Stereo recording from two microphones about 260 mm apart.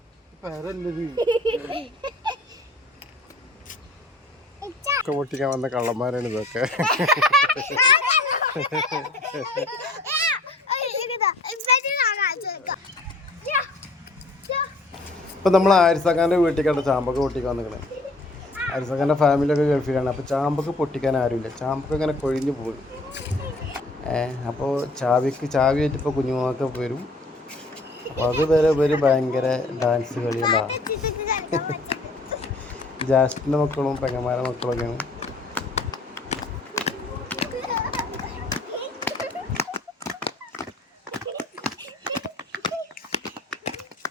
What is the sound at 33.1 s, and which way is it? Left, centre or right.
Speech, centre.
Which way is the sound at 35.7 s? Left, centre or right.
Left.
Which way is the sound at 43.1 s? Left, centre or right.
Left.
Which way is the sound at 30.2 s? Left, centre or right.
Centre.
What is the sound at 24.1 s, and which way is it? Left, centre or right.
Speech, centre.